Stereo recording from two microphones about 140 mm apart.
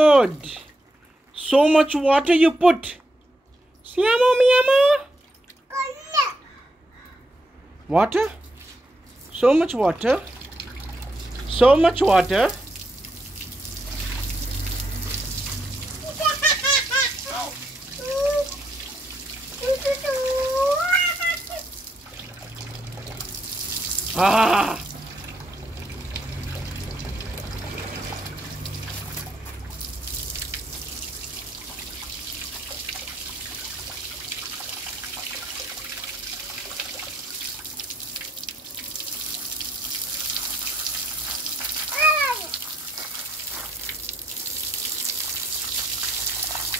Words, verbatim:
God, so much water you put. Siamo Miyamo. Water? So much water. So much water. Ah!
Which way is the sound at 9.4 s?
10° right (ahead or behind).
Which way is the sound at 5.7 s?
20° right (ahead or behind).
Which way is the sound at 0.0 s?
5° right (ahead or behind).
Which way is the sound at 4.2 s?
5° left (ahead or behind).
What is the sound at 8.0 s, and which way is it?
Speech, 10° right (ahead or behind).